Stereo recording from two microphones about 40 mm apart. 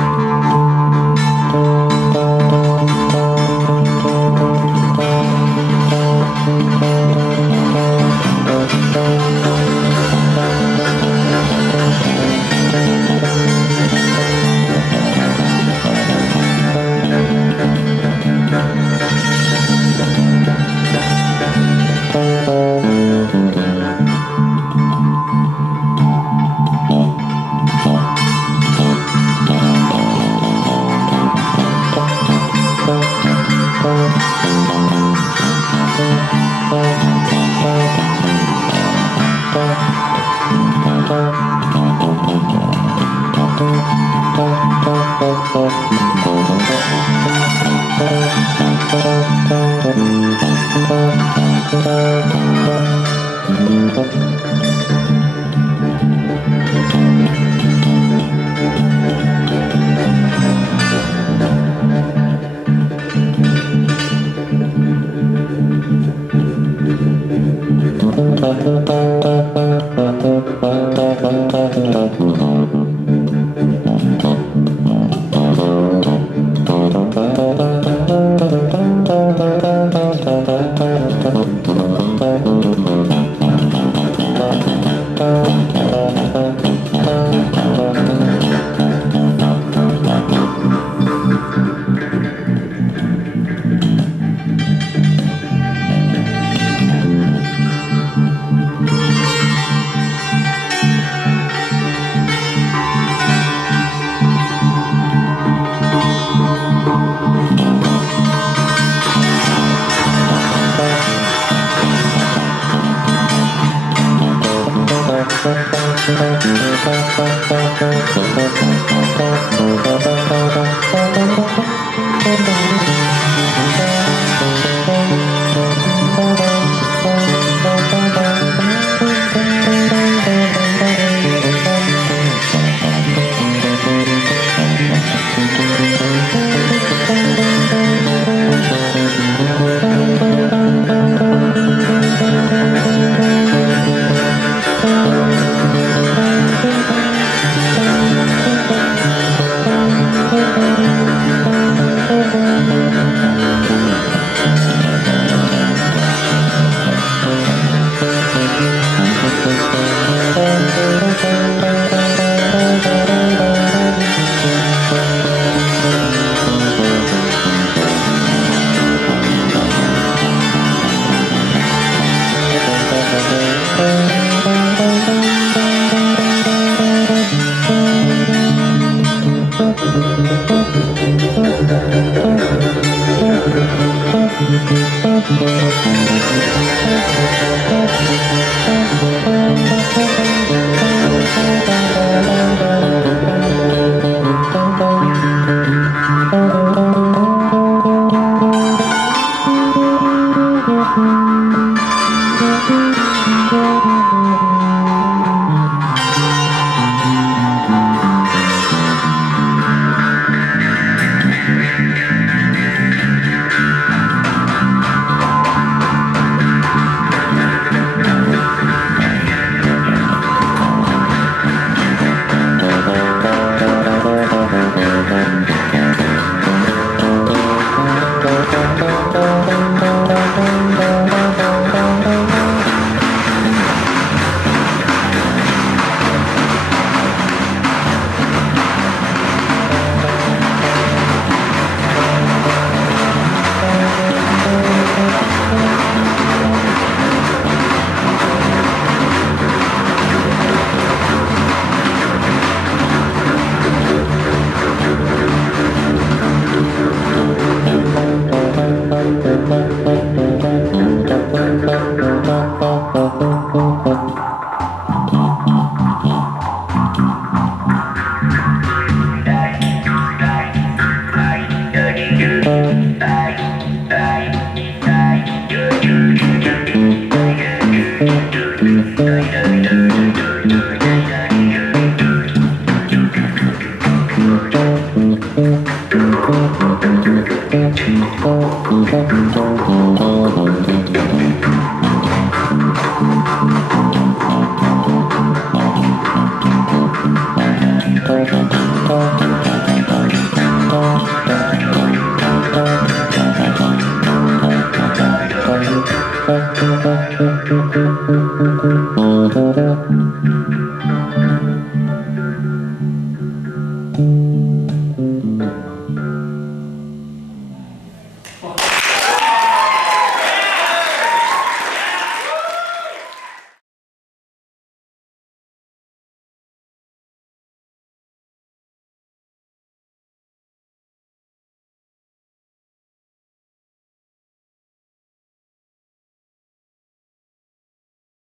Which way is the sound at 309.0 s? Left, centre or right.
Right.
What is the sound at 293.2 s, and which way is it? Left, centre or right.
Music, centre.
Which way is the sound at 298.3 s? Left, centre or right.
Right.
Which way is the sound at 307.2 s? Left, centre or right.
Centre.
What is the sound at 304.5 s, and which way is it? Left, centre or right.
Music, centre.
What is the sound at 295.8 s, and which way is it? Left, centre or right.
Music, centre.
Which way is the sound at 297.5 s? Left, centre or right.
Centre.